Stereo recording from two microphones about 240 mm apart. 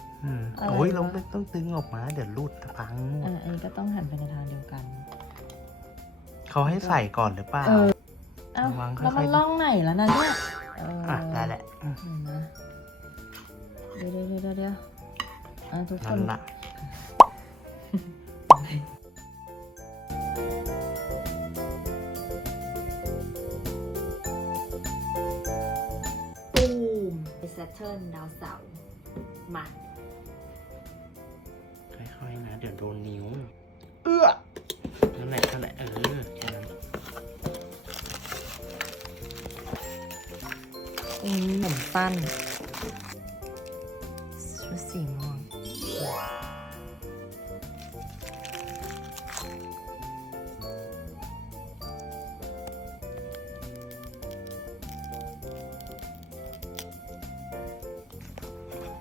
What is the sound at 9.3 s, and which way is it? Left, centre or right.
Speech, centre.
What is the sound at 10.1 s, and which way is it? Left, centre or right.
Speech, centre.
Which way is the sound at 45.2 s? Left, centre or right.
Centre.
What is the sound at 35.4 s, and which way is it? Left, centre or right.
Music, centre.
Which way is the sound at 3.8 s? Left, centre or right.
Centre.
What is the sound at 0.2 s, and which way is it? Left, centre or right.
Speech, centre.